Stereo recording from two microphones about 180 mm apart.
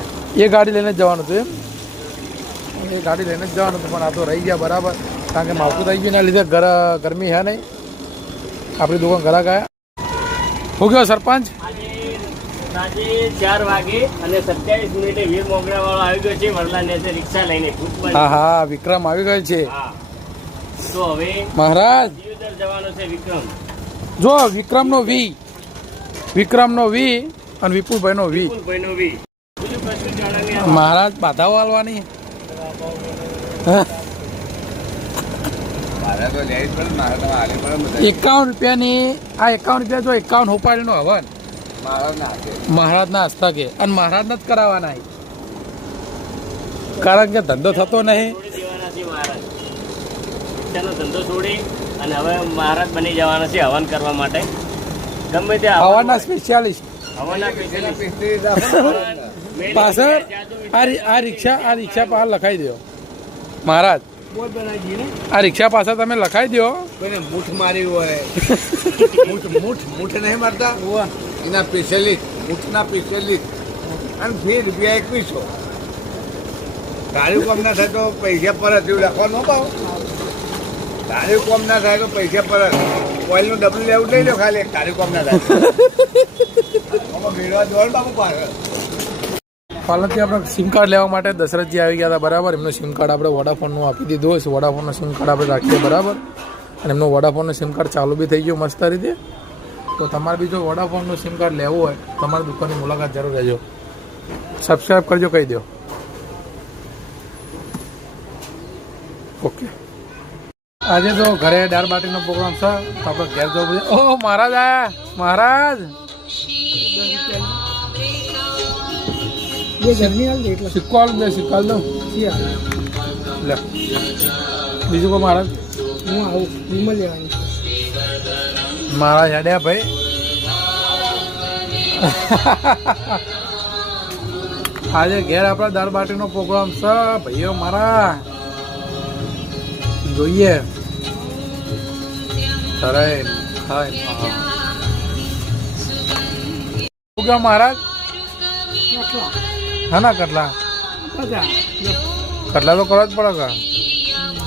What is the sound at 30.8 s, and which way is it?
Speech, 30° left (ahead or behind).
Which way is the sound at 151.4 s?
15° right (ahead or behind).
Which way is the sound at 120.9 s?
25° right (ahead or behind).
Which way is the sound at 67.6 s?
40° left (ahead or behind).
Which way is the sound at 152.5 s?
15° left (ahead or behind).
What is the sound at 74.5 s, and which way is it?
Speech, 30° left (ahead or behind).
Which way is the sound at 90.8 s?
5° left (ahead or behind).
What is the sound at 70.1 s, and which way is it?
Speech, 30° left (ahead or behind).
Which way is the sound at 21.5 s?
30° left (ahead or behind).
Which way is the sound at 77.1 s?
40° left (ahead or behind).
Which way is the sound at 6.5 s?
20° left (ahead or behind).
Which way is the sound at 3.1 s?
15° right (ahead or behind).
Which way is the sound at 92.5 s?
30° left (ahead or behind).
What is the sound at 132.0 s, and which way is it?
Music, 20° left (ahead or behind).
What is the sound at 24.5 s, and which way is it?
Speech, 25° left (ahead or behind).